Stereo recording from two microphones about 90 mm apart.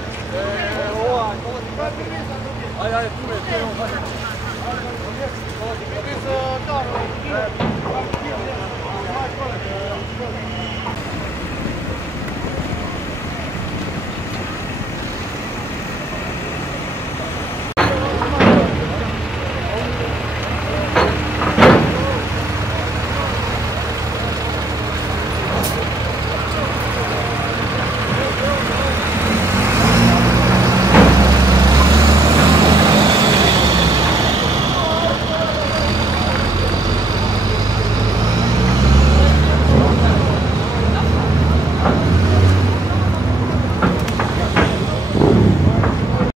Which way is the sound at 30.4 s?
35° right (ahead or behind).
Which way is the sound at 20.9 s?
5° left (ahead or behind).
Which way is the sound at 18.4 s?
10° right (ahead or behind).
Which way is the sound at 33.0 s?
55° right (ahead or behind).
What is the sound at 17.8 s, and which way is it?
Vehicle, 10° left (ahead or behind).